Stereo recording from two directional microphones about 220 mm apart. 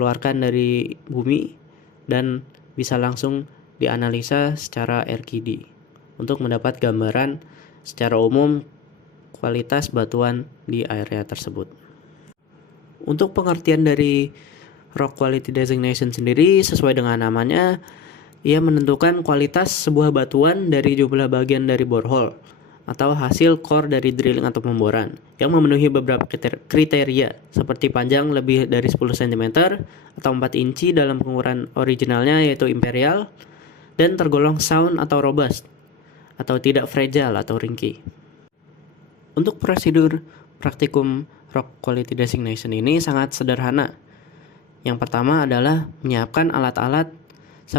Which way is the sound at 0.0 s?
40° left (ahead or behind).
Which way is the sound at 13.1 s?
40° left (ahead or behind).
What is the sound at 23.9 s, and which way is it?
Speech, 45° left (ahead or behind).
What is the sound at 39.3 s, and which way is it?
Speech, 40° left (ahead or behind).